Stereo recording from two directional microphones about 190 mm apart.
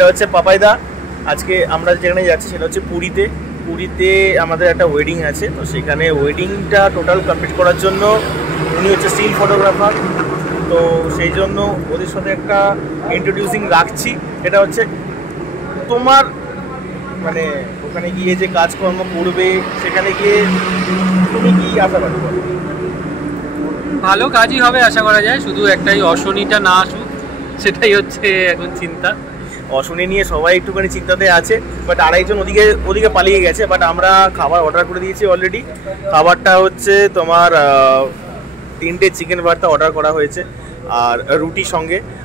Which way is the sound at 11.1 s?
10° right (ahead or behind).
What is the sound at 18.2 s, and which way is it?
Speech, 10° right (ahead or behind).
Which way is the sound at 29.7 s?
10° right (ahead or behind).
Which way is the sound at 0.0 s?
10° right (ahead or behind).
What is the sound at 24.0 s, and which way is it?
Speech, 10° left (ahead or behind).